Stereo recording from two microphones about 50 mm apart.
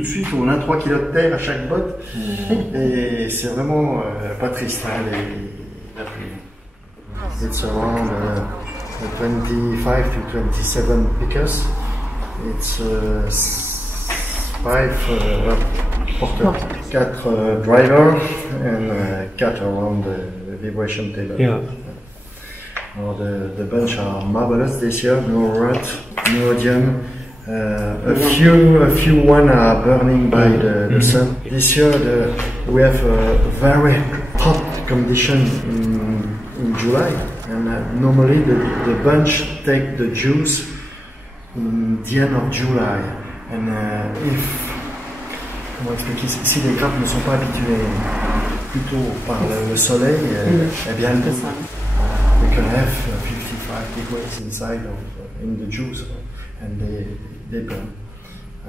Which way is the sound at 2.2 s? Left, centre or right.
Right.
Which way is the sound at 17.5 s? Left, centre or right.
Centre.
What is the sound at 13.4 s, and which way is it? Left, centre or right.
Speech, right.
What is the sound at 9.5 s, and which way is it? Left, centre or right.
A man's voice, right.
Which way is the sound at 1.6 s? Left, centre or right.
Right.